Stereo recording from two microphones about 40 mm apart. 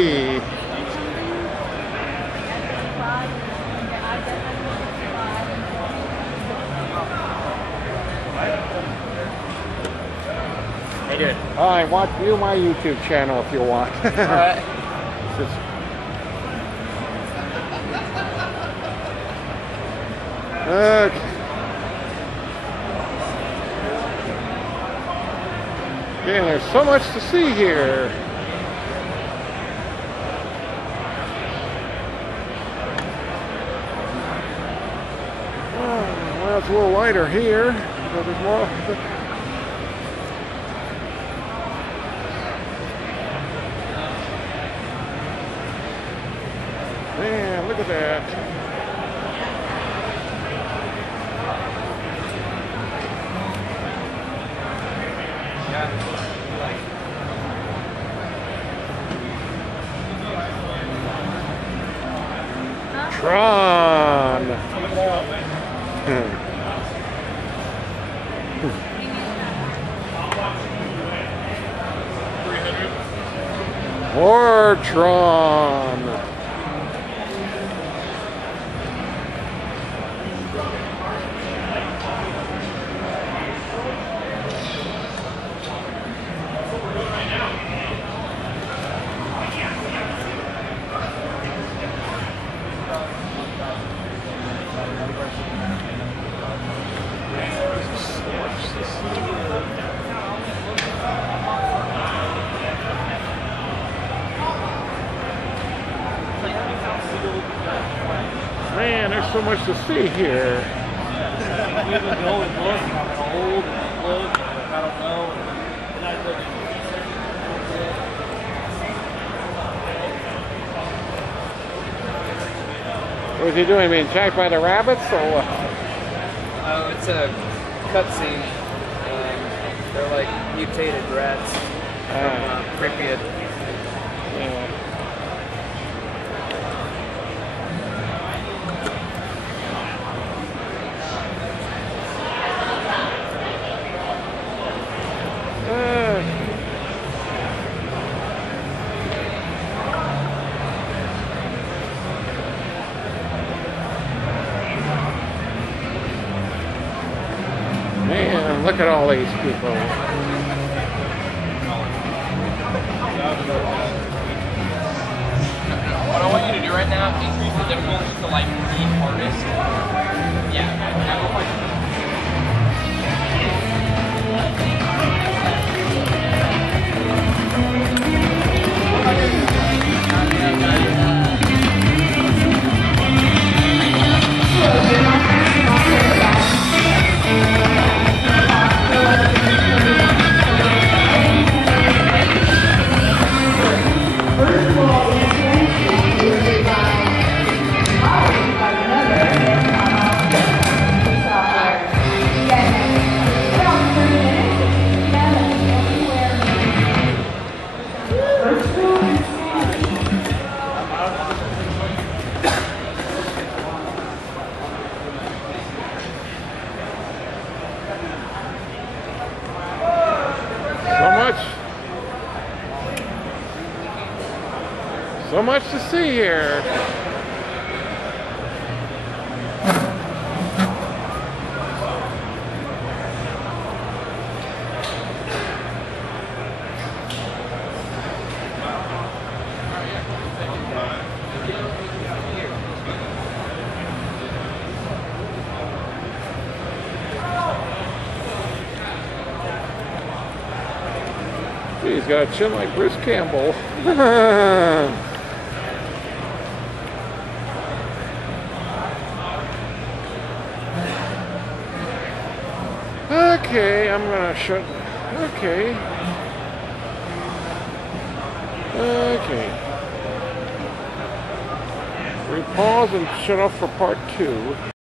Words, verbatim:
How you doing? Hi, watch view my YouTube channel if you want. All right. Just okay. Again, there's so much to see here. Oh, well, it's a little lighter here, but there's more. Man, look at that. Tron. More Tron. Man, there's so much to see here. We've been going and look, and I'm gonna hold and look, and I don't know. And I look at what is he doing? Being attacked by the rabbits, or what? Oh, it's a cutscene. Um, they're like mutated rats from uh, Pripyat. Yeah. Man, look at all these people. What I want you to do right now is increase the difficulty to like the hardest. Yeah. So much to see here. He's got a chin like Bruce Campbell. Okay, I'm gonna shut. Okay. Okay. We pause and shut off for part two.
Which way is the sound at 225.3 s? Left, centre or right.
Centre.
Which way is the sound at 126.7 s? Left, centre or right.
Left.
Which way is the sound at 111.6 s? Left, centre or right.
Centre.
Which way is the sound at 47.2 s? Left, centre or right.
Left.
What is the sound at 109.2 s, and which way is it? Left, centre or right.
Speech, left.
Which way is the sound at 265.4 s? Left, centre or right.
Centre.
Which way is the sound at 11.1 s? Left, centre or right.
Right.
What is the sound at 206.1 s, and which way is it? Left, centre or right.
Music, centre.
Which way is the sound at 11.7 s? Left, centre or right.
Right.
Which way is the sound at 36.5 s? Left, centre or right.
Left.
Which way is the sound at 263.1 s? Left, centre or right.
Centre.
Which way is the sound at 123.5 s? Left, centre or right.
Left.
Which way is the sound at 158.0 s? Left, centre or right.
Centre.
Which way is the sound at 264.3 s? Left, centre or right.
Centre.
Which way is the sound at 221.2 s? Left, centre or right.
Left.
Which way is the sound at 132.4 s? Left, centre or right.
Left.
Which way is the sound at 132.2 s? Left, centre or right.
Left.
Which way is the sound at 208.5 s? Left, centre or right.
Left.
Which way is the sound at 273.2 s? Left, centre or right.
Left.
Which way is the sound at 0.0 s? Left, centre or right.
Centre.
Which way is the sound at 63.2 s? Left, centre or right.
Centre.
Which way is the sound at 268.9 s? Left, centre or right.
Centre.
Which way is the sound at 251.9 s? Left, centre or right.
Left.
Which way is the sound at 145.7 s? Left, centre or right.
Centre.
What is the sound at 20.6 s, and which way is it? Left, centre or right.
Speech, centre.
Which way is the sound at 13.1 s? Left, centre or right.
Centre.